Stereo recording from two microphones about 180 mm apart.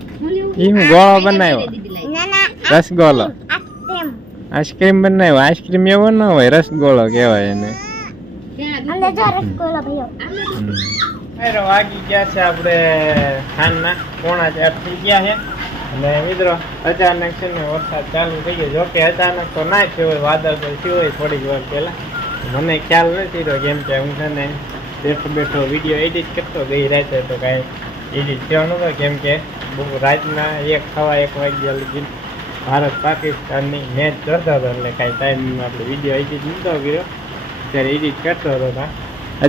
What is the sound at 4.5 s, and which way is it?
Speech, centre (ahead or behind).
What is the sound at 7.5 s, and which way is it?
Speech, 65° right (ahead or behind).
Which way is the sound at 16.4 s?
20° left (ahead or behind).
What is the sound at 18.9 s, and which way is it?
Speech, 15° left (ahead or behind).